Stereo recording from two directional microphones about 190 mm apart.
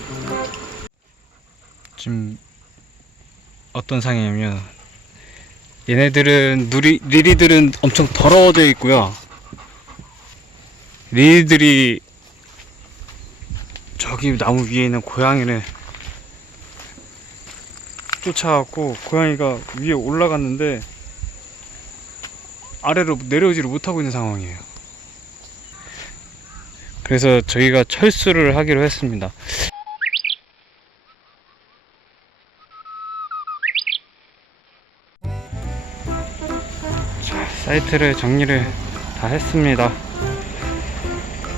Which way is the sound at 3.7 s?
Centre (ahead or behind).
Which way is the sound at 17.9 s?
20° left (ahead or behind).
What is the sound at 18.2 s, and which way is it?
Speech, 5° left (ahead or behind).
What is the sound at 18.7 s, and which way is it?
Speech, 20° left (ahead or behind).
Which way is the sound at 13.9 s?
5° left (ahead or behind).